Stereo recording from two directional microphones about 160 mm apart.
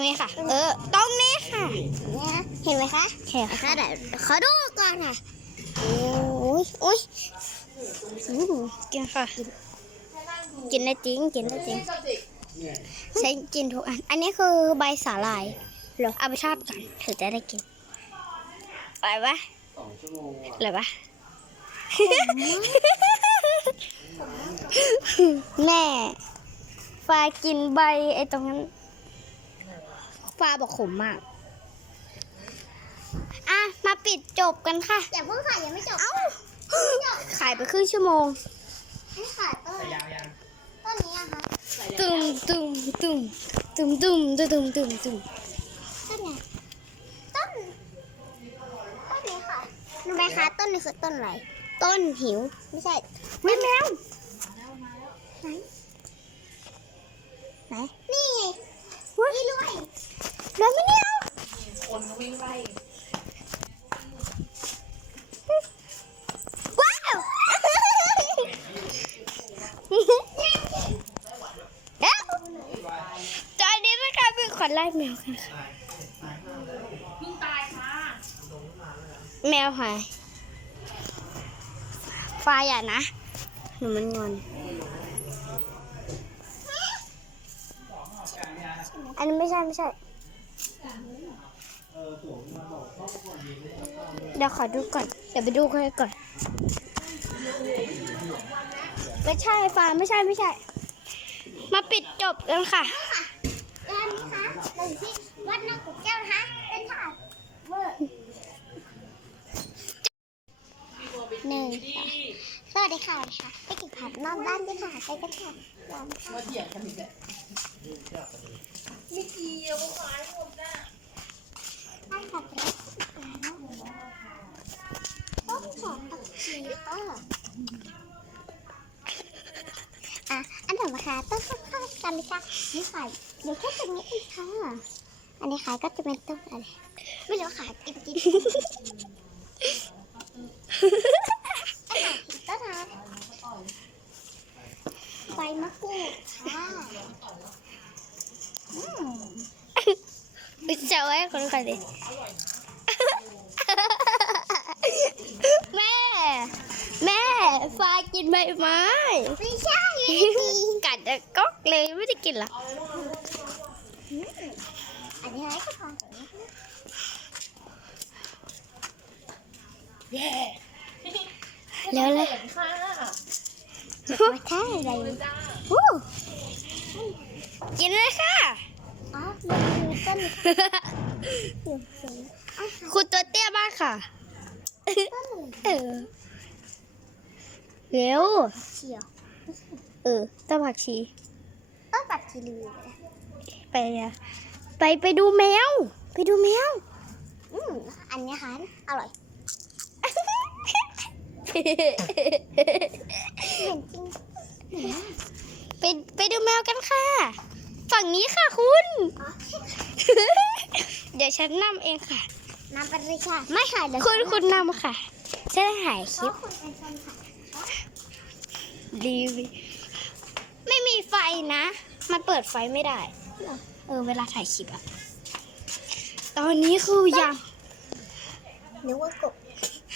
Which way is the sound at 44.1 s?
5° left (ahead or behind).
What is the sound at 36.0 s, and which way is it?
A child's voice, 20° left (ahead or behind).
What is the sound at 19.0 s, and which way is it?
A child's voice, centre (ahead or behind).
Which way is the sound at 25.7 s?
5° right (ahead or behind).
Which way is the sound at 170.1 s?
40° left (ahead or behind).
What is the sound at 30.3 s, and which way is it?
A woman's voice, 60° left (ahead or behind).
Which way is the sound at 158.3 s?
75° right (ahead or behind).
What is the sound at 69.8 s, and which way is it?
A child's voice, 5° right (ahead or behind).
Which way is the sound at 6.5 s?
30° left (ahead or behind).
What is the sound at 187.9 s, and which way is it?
A child's voice, 10° right (ahead or behind).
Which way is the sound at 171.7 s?
5° right (ahead or behind).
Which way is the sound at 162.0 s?
5° left (ahead or behind).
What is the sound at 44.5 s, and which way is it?
Speech, 10° right (ahead or behind).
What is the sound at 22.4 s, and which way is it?
A child's voice, 30° left (ahead or behind).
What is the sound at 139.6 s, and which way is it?
Laughter, centre (ahead or behind).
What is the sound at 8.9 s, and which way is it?
A child's voice, 5° right (ahead or behind).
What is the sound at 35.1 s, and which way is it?
A child's voice, 75° left (ahead or behind).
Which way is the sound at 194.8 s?
5° right (ahead or behind).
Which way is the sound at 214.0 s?
10° left (ahead or behind).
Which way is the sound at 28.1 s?
30° left (ahead or behind).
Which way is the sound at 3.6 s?
90° left.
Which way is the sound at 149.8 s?
Centre (ahead or behind).